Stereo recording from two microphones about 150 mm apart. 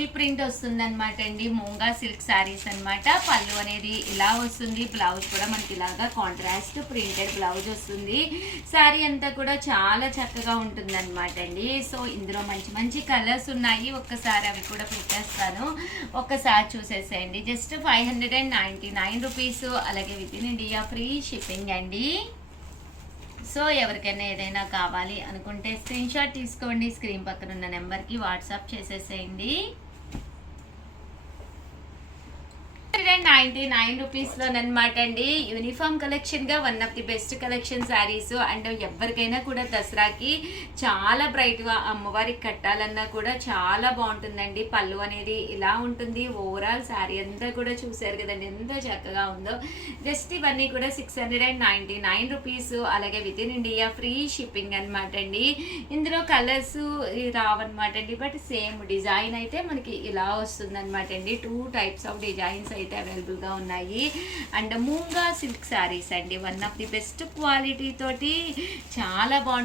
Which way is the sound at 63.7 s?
5° right (ahead or behind).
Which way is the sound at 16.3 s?
10° left (ahead or behind).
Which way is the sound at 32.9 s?
Centre (ahead or behind).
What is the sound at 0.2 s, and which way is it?
A woman's voice, 10° right (ahead or behind).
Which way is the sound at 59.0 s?
5° left (ahead or behind).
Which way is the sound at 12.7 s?
15° right (ahead or behind).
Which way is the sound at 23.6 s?
Centre (ahead or behind).